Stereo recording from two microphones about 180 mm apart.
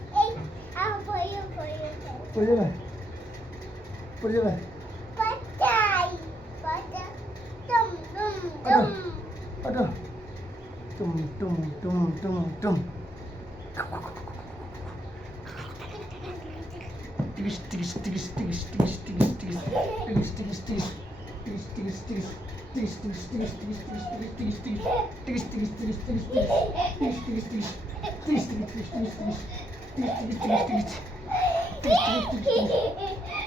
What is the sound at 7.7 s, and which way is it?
Children playing, 10° left (ahead or behind).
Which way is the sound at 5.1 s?
10° left (ahead or behind).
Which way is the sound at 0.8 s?
10° left (ahead or behind).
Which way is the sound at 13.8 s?
15° left (ahead or behind).